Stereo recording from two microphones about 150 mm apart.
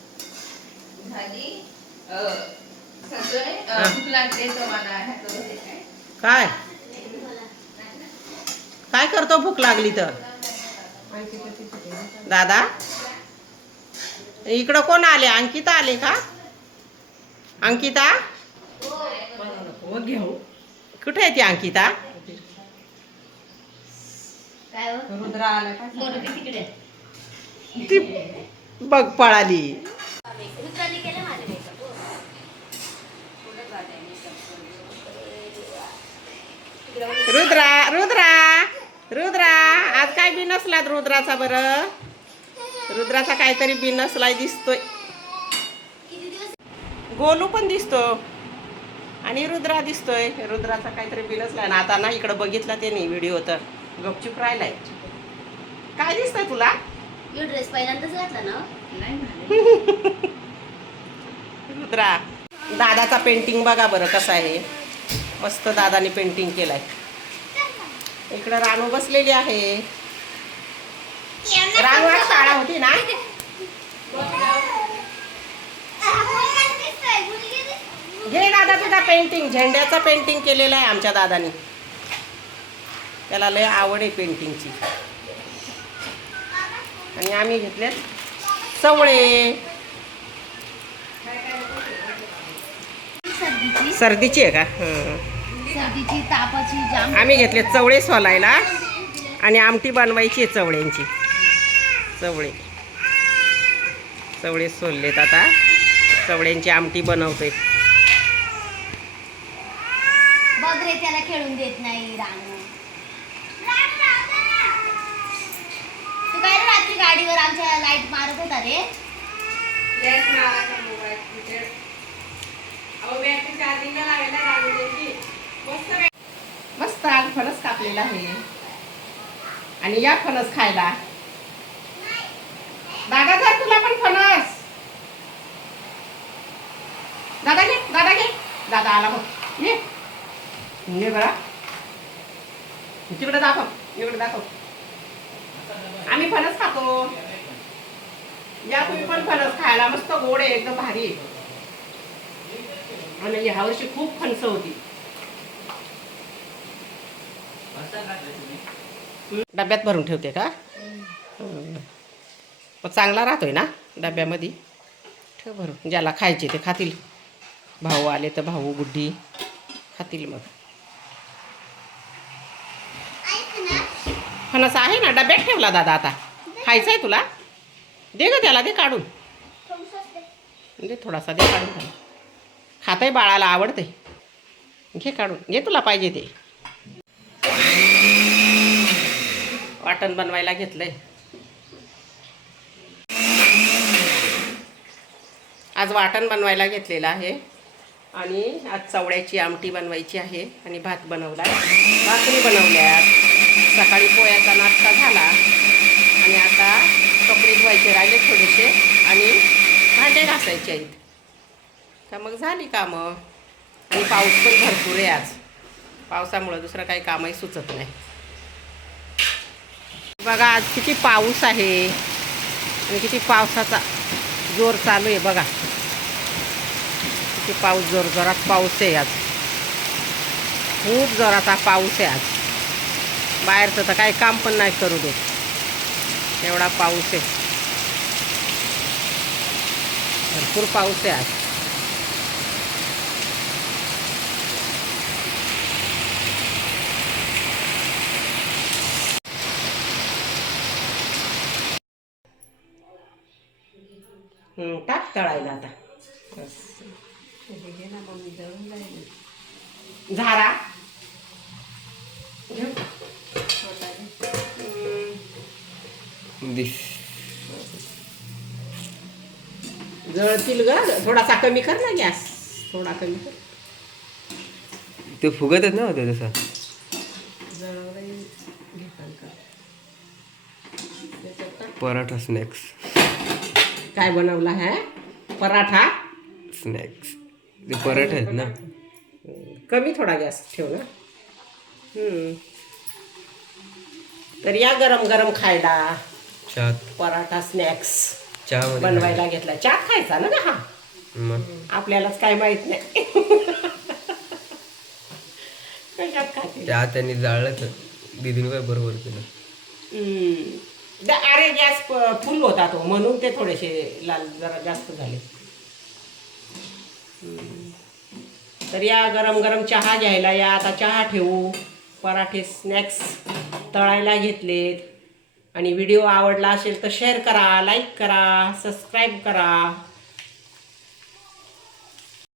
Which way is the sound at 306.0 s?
45° right (ahead or behind).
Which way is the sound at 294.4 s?
40° right (ahead or behind).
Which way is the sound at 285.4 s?
75° right (ahead or behind).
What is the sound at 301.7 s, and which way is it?
Speech, 40° right (ahead or behind).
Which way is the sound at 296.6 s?
5° left (ahead or behind).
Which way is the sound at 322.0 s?
45° right (ahead or behind).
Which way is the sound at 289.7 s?
60° right (ahead or behind).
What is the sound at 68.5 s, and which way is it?
A woman's voice, 15° right (ahead or behind).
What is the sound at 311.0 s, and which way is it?
A woman's voice, 45° right (ahead or behind).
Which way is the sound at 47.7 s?
10° right (ahead or behind).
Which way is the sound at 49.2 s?
10° right (ahead or behind).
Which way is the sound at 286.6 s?
10° right (ahead or behind).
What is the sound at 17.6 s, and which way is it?
A woman's voice, 5° right (ahead or behind).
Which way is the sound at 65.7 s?
10° right (ahead or behind).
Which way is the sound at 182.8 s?
Centre (ahead or behind).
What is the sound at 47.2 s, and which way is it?
Speech, 5° right (ahead or behind).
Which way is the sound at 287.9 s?
10° right (ahead or behind).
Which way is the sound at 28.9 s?
5° left (ahead or behind).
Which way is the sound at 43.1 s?
Centre (ahead or behind).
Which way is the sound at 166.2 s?
Centre (ahead or behind).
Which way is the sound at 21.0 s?
Centre (ahead or behind).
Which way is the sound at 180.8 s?
10° right (ahead or behind).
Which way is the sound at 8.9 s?
Centre (ahead or behind).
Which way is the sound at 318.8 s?
40° right (ahead or behind).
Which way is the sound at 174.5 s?
5° right (ahead or behind).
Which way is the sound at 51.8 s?
5° right (ahead or behind).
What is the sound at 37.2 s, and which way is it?
Crying, centre (ahead or behind).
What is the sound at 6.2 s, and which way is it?
A woman's voice, centre (ahead or behind).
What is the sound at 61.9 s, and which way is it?
A woman's voice, centre (ahead or behind).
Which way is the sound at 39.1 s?
5° left (ahead or behind).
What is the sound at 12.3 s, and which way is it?
A woman's voice, centre (ahead or behind).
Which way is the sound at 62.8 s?
15° right (ahead or behind).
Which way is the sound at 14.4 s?
Centre (ahead or behind).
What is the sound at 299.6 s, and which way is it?
Speech, 35° right (ahead or behind).